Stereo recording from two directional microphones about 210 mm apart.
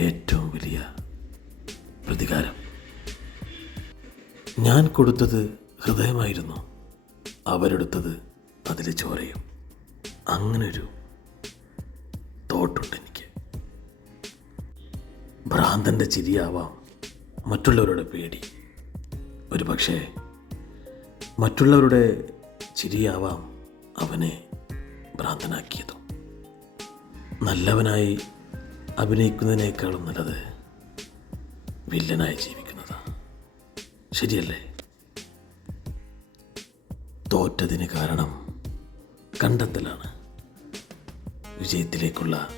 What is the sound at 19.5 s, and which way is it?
Speech, 20° left (ahead or behind).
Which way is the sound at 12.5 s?
15° left (ahead or behind).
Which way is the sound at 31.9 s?
25° left (ahead or behind).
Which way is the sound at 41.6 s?
25° left (ahead or behind).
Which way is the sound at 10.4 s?
15° left (ahead or behind).